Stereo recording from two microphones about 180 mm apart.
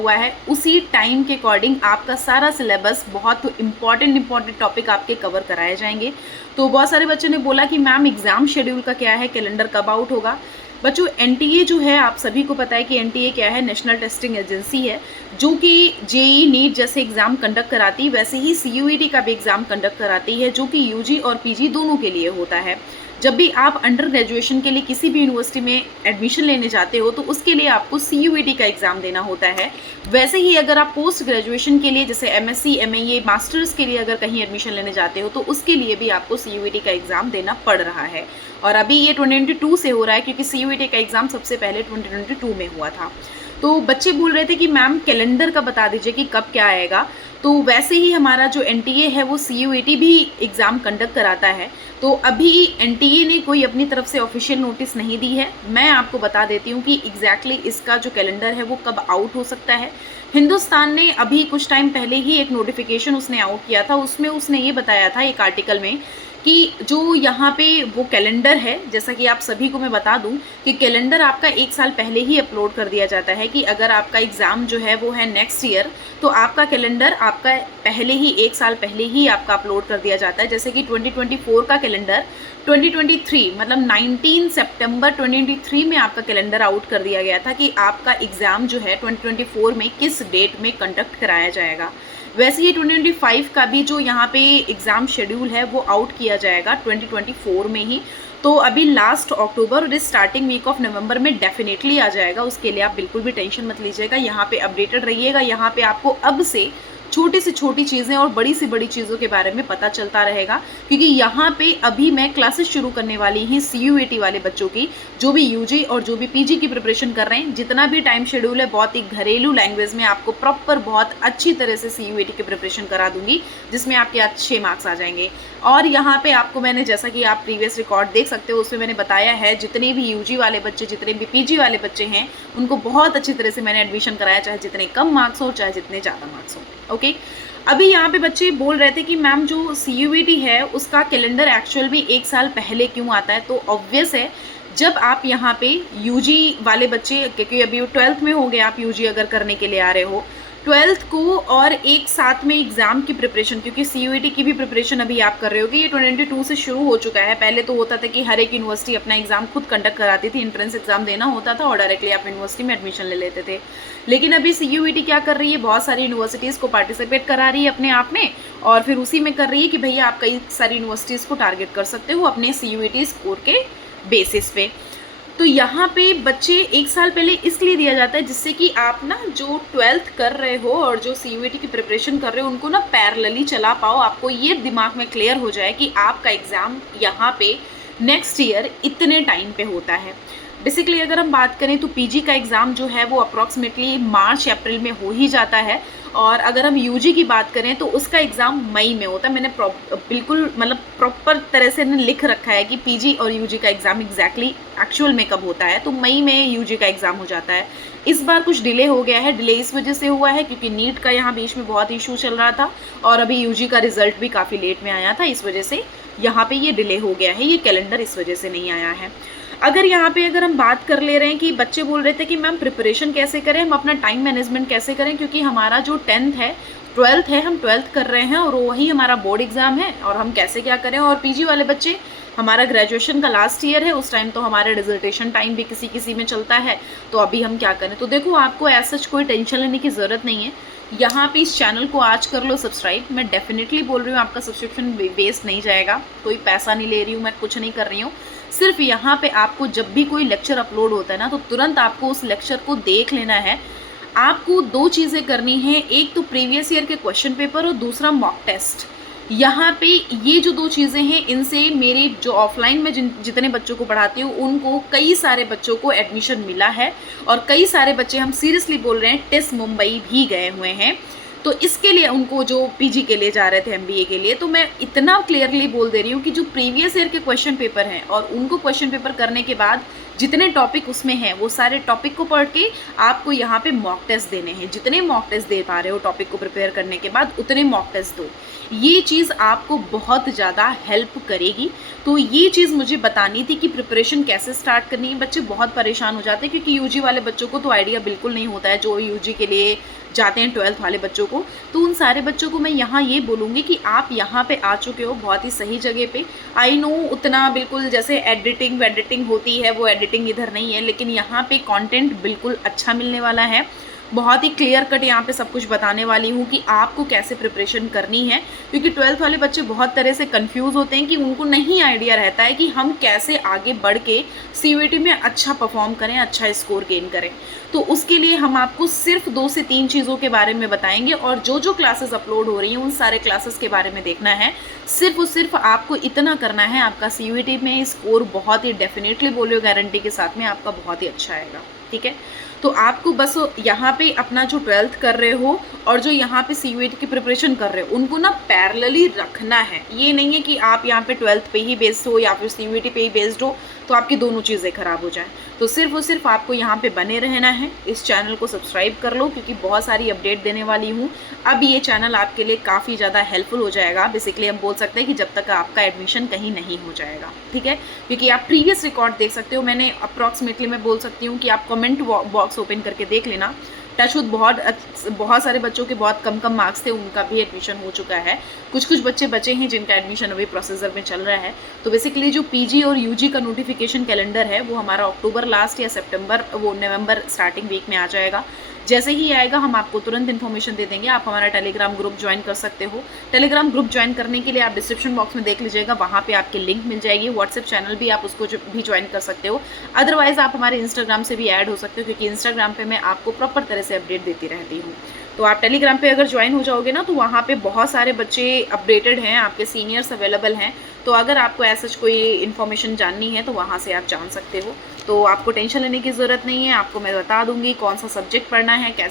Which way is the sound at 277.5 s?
10° left (ahead or behind).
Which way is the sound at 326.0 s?
15° left (ahead or behind).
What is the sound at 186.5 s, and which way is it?
Speech, 10° left (ahead or behind).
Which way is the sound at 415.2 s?
10° left (ahead or behind).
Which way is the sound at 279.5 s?
10° left (ahead or behind).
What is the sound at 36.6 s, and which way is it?
A woman's voice, 15° left (ahead or behind).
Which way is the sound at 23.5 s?
10° left (ahead or behind).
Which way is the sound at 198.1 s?
10° left (ahead or behind).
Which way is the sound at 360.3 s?
15° left (ahead or behind).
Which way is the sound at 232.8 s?
10° left (ahead or behind).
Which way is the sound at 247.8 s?
15° left (ahead or behind).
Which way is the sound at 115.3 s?
20° right (ahead or behind).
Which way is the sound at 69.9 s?
15° left (ahead or behind).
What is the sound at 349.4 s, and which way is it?
A woman's voice, 10° left (ahead or behind).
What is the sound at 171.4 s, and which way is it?
Speech, 15° left (ahead or behind).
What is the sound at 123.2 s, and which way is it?
A woman's voice, 20° right (ahead or behind).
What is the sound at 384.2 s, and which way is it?
A woman's voice, 15° left (ahead or behind).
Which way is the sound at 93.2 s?
10° left (ahead or behind).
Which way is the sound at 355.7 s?
20° left (ahead or behind).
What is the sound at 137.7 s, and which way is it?
A woman's voice, 20° left (ahead or behind).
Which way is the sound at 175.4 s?
15° left (ahead or behind).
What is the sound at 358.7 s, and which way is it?
A woman's voice, 10° left (ahead or behind).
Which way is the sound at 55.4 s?
10° left (ahead or behind).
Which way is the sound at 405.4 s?
10° left (ahead or behind).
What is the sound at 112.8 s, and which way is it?
A woman's voice, 15° left (ahead or behind).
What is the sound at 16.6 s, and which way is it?
A woman's voice, 15° left (ahead or behind).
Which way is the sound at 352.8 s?
15° left (ahead or behind).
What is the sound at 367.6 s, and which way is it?
A woman's voice, 15° left (ahead or behind).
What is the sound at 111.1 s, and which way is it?
A woman's voice, 10° left (ahead or behind).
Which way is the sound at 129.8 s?
20° right (ahead or behind).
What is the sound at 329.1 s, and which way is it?
A woman's voice, 20° left (ahead or behind).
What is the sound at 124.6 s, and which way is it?
A woman's voice, 15° left (ahead or behind).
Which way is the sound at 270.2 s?
10° left (ahead or behind).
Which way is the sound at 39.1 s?
15° left (ahead or behind).